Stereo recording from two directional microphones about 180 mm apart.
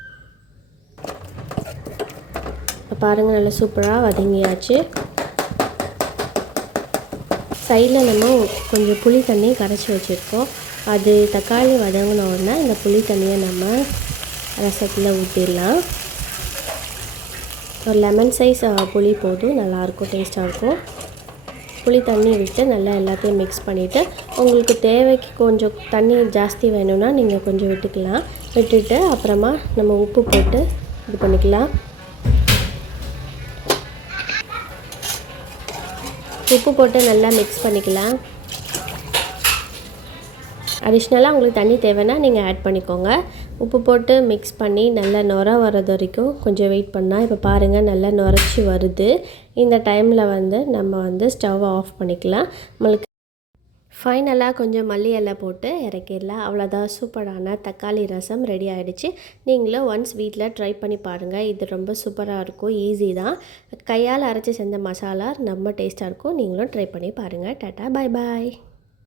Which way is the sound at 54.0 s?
50° right (ahead or behind).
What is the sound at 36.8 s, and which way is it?
A woman's voice, 35° right (ahead or behind).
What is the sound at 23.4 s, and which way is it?
A woman's voice, 40° right (ahead or behind).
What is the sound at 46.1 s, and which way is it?
Speech, 30° right (ahead or behind).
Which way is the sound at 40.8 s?
35° right (ahead or behind).